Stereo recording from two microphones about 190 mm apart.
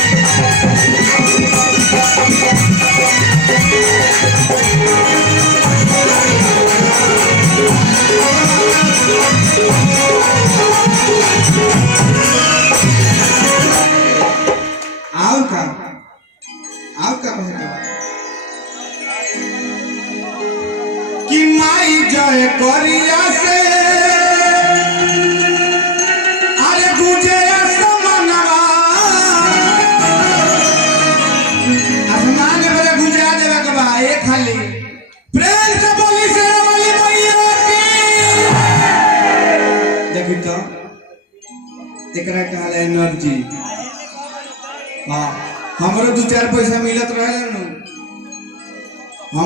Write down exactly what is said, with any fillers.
जय करिया से अरे गुजे आसमानवा आसमान में गुजा देवे के बा ए खाली प्रेम से बोली से वाली मैया की देखि तो एकरा कहले एनर्जी। हां हमरो दो चार पैसा मिलत रहले न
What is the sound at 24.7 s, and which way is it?
Music, 30° right (ahead or behind).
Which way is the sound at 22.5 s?
35° right (ahead or behind).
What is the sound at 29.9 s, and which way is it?
Music, 35° right (ahead or behind).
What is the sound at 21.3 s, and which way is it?
Music, 35° right (ahead or behind).